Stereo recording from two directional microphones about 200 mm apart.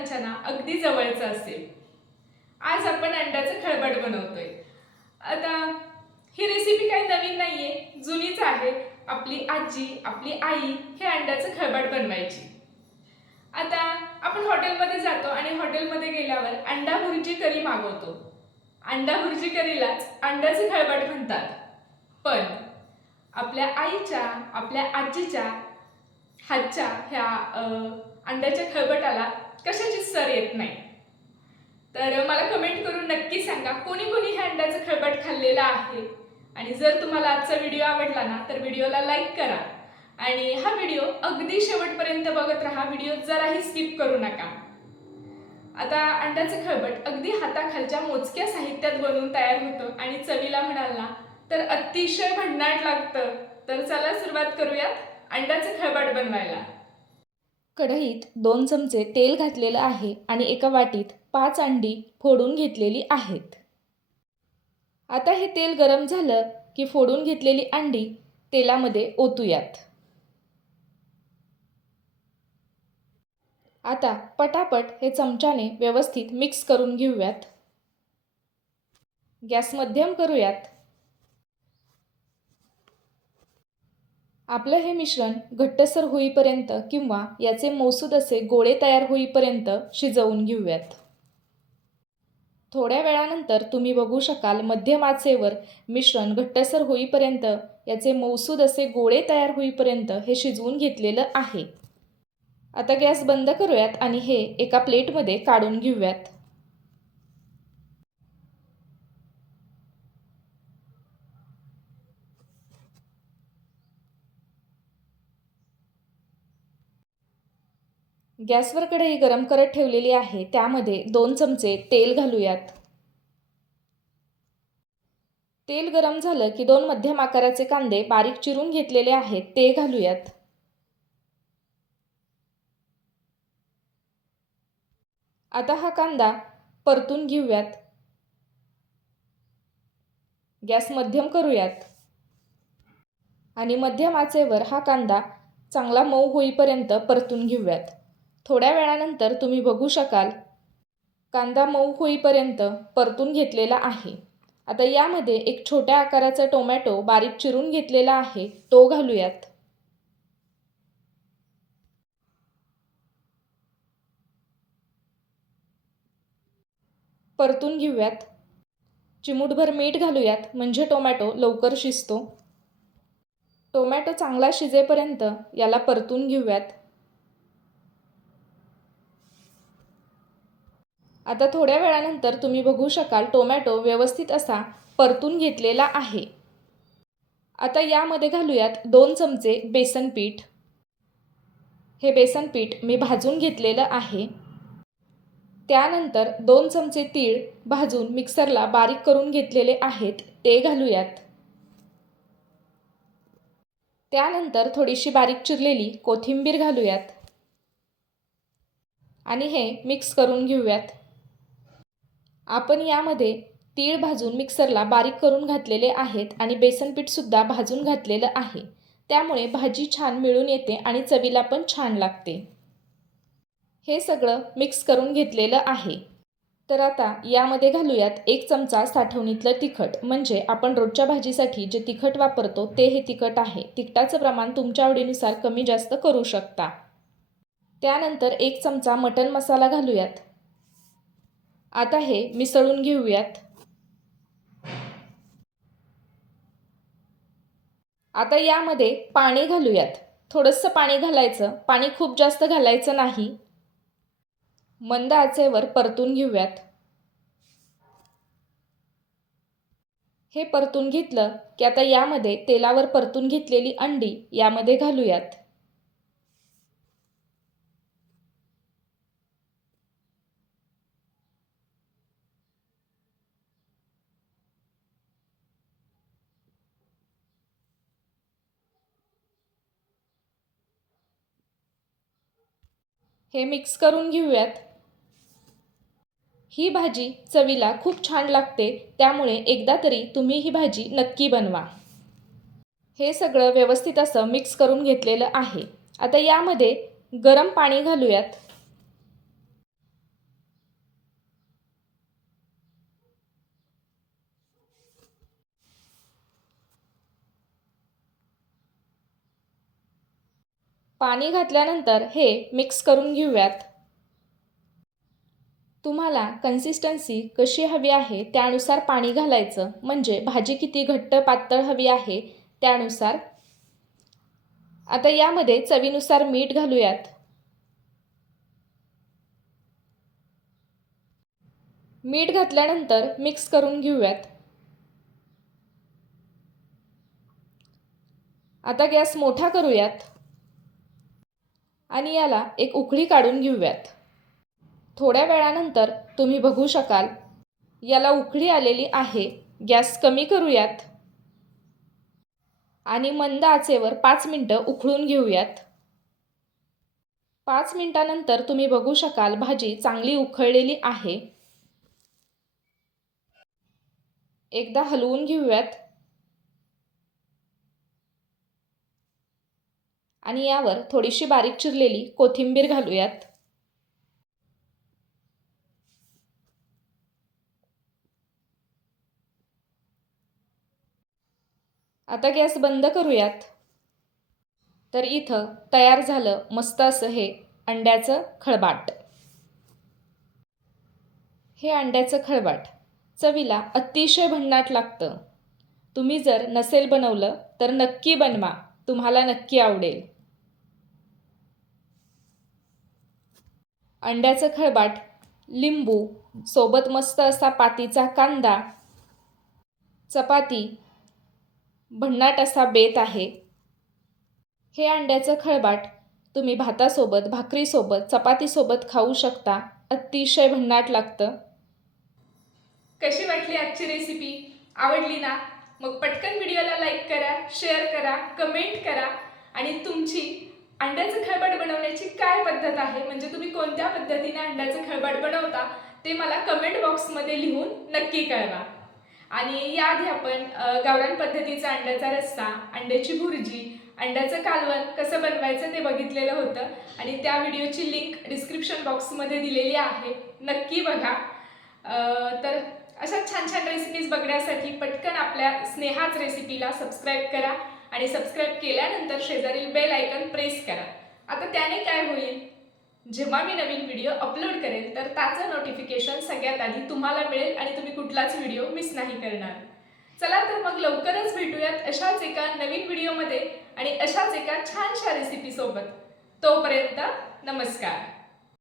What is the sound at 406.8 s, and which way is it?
Speech, 25° right (ahead or behind).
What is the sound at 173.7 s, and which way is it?
A woman's voice, 25° right (ahead or behind).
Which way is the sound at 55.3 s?
5° left (ahead or behind).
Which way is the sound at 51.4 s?
5° left (ahead or behind).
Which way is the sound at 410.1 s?
25° right (ahead or behind).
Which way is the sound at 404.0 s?
25° right (ahead or behind).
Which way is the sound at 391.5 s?
25° right (ahead or behind).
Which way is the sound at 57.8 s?
20° right (ahead or behind).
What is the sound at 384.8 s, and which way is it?
A woman's voice, 25° right (ahead or behind).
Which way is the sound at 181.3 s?
25° right (ahead or behind).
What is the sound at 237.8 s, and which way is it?
A woman's voice, 25° right (ahead or behind).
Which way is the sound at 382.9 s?
25° right (ahead or behind).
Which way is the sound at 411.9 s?
25° right (ahead or behind).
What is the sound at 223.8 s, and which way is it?
A woman's voice, 25° right (ahead or behind).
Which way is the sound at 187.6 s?
25° right (ahead or behind).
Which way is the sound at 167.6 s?
25° right (ahead or behind).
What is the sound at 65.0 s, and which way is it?
A woman's voice, 25° right (ahead or behind).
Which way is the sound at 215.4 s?
25° right (ahead or behind).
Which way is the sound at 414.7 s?
25° right (ahead or behind).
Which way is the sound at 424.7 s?
5° left (ahead or behind).